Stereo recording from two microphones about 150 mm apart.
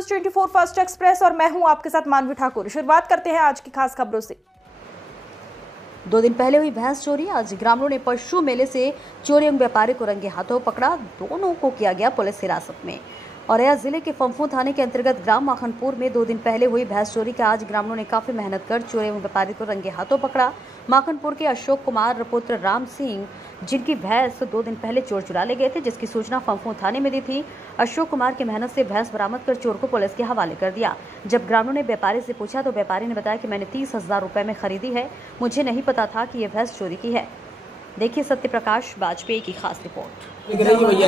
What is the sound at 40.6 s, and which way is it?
A man's voice, 35° left (ahead or behind).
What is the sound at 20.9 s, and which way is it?
A woman's voice, 25° left (ahead or behind).